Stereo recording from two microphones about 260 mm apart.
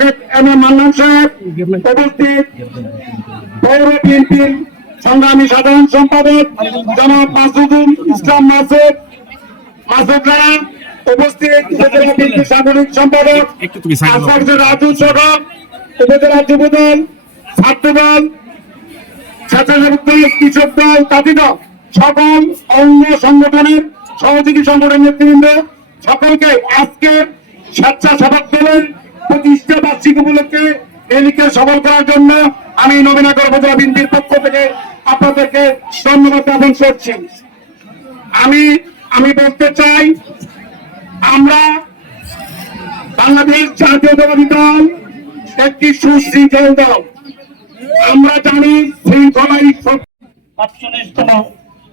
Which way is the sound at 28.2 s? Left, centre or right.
Right.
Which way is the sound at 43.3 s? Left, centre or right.
Right.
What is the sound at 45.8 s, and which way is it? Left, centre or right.
Speech, right.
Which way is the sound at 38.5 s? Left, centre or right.
Right.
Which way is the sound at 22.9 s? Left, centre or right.
Right.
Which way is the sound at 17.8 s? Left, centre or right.
Right.